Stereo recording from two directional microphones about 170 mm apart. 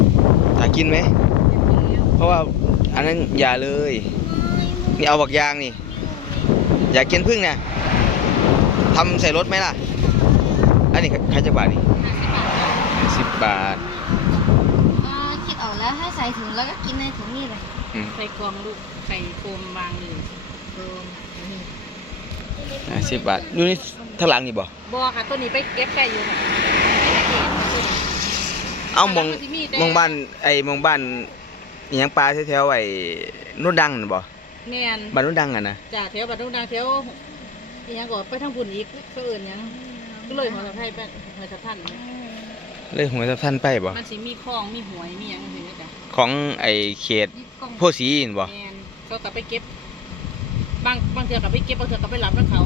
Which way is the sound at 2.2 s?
10° left (ahead or behind).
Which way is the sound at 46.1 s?
5° right (ahead or behind).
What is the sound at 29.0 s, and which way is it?
A woman's voice, 5° left (ahead or behind).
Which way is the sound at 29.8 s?
20° left (ahead or behind).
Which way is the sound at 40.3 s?
45° left (ahead or behind).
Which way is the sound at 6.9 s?
5° left (ahead or behind).